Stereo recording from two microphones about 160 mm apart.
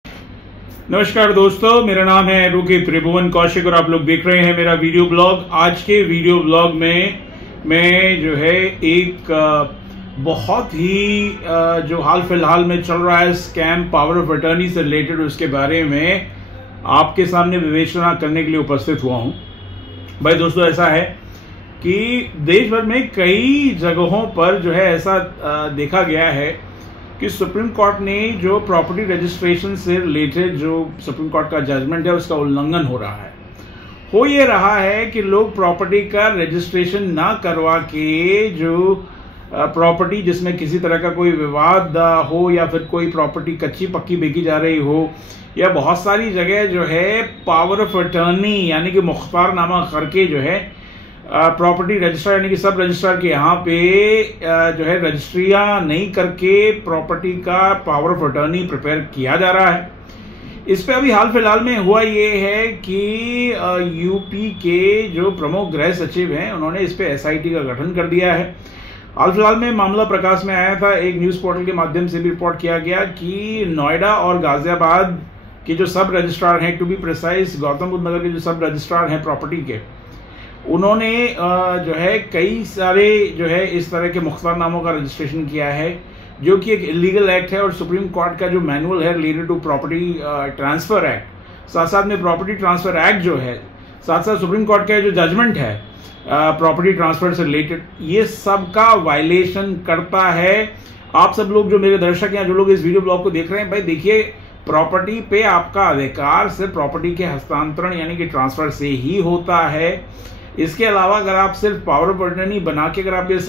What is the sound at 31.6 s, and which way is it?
Speech, 50° left (ahead or behind).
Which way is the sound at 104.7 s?
50° left (ahead or behind).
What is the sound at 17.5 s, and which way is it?
A man's voice, 50° left (ahead or behind).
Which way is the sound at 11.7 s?
50° left (ahead or behind).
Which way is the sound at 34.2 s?
55° left (ahead or behind).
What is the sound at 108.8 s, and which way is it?
Speech, 65° left (ahead or behind).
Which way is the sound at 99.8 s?
65° left (ahead or behind).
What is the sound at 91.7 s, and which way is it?
Speech, 50° left (ahead or behind).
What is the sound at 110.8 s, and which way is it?
Speech, 50° left (ahead or behind).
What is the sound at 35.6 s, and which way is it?
Speech, 50° left (ahead or behind).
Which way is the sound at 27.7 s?
50° left (ahead or behind).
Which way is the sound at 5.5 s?
55° left (ahead or behind).